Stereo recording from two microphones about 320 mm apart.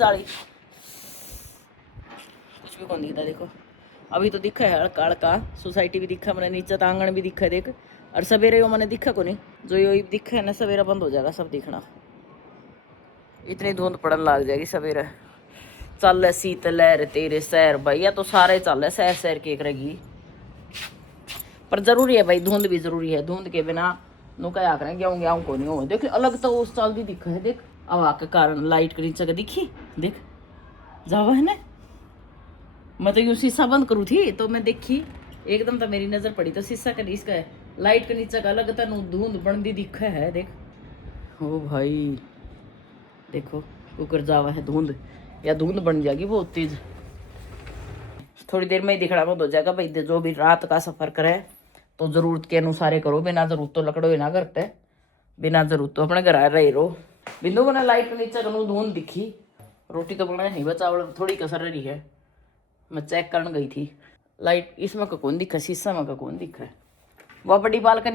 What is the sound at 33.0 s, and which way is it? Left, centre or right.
A woman's voice, left.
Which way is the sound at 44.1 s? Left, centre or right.
Left.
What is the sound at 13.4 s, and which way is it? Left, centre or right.
A woman's voice, centre.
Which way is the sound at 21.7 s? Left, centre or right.
Centre.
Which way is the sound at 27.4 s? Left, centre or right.
Centre.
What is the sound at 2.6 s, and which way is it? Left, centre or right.
A woman's voice, centre.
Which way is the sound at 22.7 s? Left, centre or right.
Centre.